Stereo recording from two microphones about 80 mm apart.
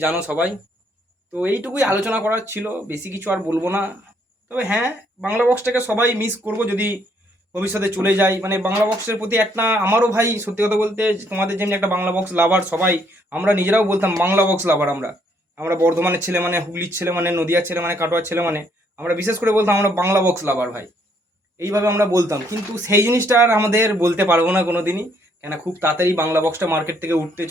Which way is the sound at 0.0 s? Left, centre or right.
Centre.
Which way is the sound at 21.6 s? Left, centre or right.
Right.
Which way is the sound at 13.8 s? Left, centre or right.
Right.